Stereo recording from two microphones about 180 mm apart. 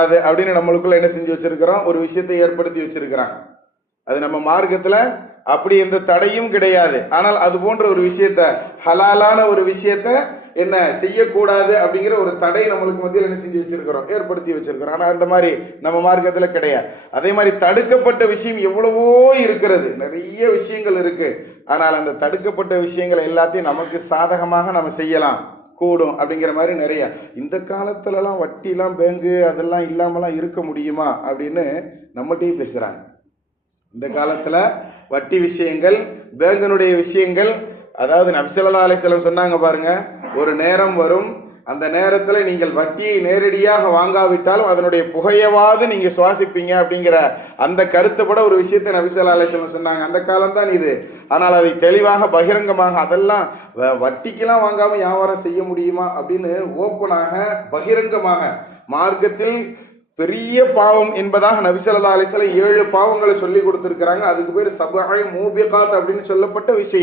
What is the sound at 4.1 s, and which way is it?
A man's voice, 15° left (ahead or behind).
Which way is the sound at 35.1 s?
15° left (ahead or behind).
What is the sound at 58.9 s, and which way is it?
A man's voice, 15° left (ahead or behind).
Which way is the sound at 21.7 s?
15° left (ahead or behind).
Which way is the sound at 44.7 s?
15° left (ahead or behind).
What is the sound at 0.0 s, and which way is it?
A man's voice, 15° left (ahead or behind).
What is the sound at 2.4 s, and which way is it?
A man's voice, 25° left (ahead or behind).